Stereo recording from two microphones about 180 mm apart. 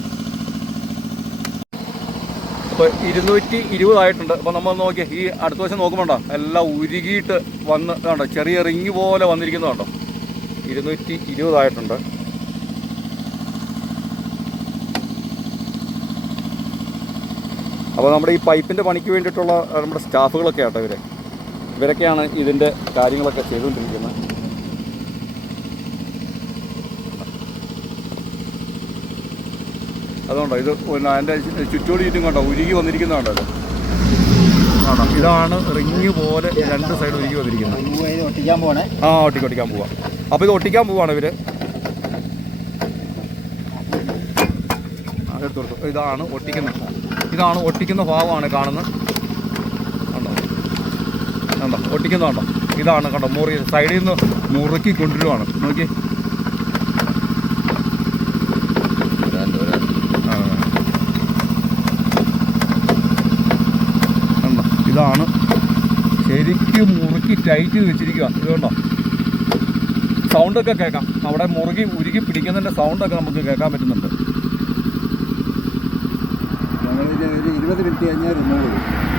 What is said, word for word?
അപ്പോൾ ഇരുന്നൂറ്റി ഇരുപതായിട്ടുണ്ട്. അപ്പോൾ നമ്മൾ നോക്കിയാൽ ഈ അടുത്ത വശം നോക്കുമ്പോണ്ടോ എല്ലാം ഉരുകിയിട്ട് വന്ന് കണ്ടോ, ചെറിയ റിങ് പോലെ വന്നിരിക്കുന്നുണ്ടോ. ഇരുന്നൂറ്റി ഇരുപതായിട്ടുണ്ട്. അപ്പോൾ നമ്മുടെ ഈ പൈപ്പിൻ്റെ പണിക്ക് വേണ്ടിയിട്ടുള്ള നമ്മുടെ സ്റ്റാഫുകളൊക്കെ ആട്ടോ ഇവരെ ഇവരൊക്കെയാണ് ഇതിൻ്റെ കാര്യങ്ങളൊക്കെ ചെയ്തുകൊണ്ടിരിക്കുന്നത്. അതുകൊണ്ടോ ഇത് പിന്നെ അതിൻ്റെ ചുറ്റോടി ചുറ്റും കണ്ടോ ഉരുകി വന്നിരിക്കുന്നതുണ്ടോ. അത് ആണോ, ഇതാണ് റിങ് പോലെ രണ്ട് സൈഡ് ഉരുകി വന്നിരിക്കുന്നത്. ഒട്ടിക്കാൻ പോകണേ. ആ ഒട്ടിക്ക് ഒട്ടിക്കാൻ പോവാം. അപ്പോൾ ഇത് ഒട്ടിക്കാൻ പോവാണ് ഇവർ. എടുത്തു കൊടുത്തു. ഇതാണ് ഒട്ടിക്കുന്നത്. ഇതാണ് ഒട്ടിക്കുന്ന ഭാഗമാണ് കാണുന്നത്. കണ്ടോ കണ്ടോ ഒട്ടിക്കുന്നതുണ്ടോ. ഇതാണ് കണ്ടോ മുറി സൈഡിൽ നിന്ന് മുറുക്കി കൊണ്ടുവരുവാണ്. നോക്കി കണ്ടോ, ഇതാണ് ശരിക്കും മുറുക്കി ടൈറ്റ് ചെയ്ത് വെച്ചിരിക്കുക. ഇതുകൊണ്ടോ സൗണ്ടൊക്കെ കേൾക്കാം. അവിടെ മുറുകി ഉരുകി പിടിക്കുന്നതിൻ്റെ സൗണ്ടൊക്കെ നമുക്ക് കേൾക്കാൻ പറ്റുന്നുണ്ട്. ഇരുപത് മിനിറ്റ് കഴിഞ്ഞാൽ റിമൂവ് ചെയ്യും.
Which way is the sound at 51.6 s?
Centre (ahead or behind).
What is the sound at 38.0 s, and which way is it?
Speech, 45° left (ahead or behind).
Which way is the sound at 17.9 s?
15° left (ahead or behind).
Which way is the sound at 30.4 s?
10° left (ahead or behind).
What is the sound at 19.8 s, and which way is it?
Speech, 15° left (ahead or behind).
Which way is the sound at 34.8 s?
5° left (ahead or behind).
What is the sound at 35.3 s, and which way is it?
Speech, 15° left (ahead or behind).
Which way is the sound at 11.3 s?
10° left (ahead or behind).